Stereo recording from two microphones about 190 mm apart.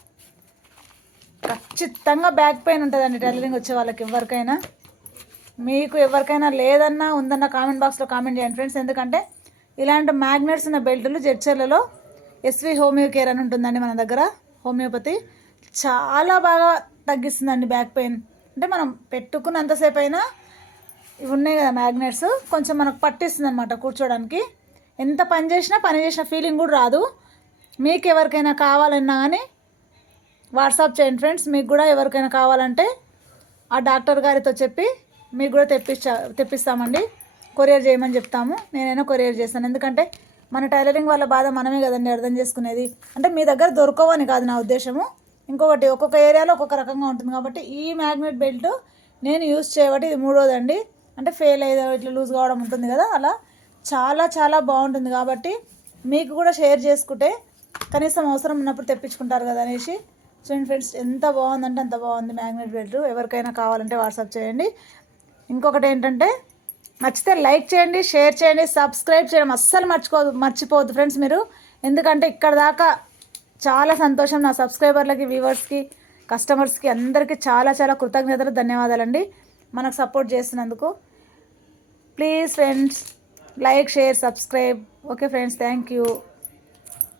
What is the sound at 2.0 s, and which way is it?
A woman's voice, 10° right (ahead or behind).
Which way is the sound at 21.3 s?
15° right (ahead or behind).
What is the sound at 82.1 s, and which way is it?
A woman's voice, 10° right (ahead or behind).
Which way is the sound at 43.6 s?
15° right (ahead or behind).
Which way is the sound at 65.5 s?
15° right (ahead or behind).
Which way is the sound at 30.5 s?
20° right (ahead or behind).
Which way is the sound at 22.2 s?
10° right (ahead or behind).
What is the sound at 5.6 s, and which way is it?
A woman's voice, 10° right (ahead or behind).